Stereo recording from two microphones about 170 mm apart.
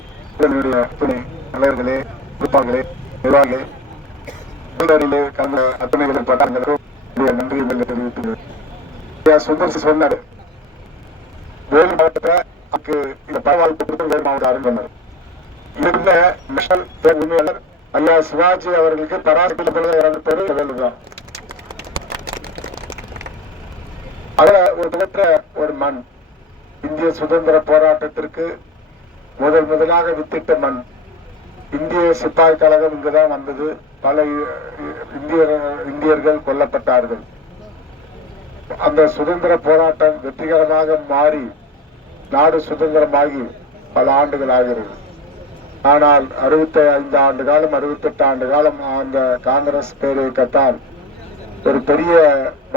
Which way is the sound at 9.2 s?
15° right (ahead or behind).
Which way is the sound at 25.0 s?
15° right (ahead or behind).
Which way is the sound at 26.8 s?
15° right (ahead or behind).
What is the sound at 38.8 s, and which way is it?
A man's voice, 15° right (ahead or behind).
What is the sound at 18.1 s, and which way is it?
A man's voice, 15° right (ahead or behind).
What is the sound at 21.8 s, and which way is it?
Clip-clop, 75° right (ahead or behind).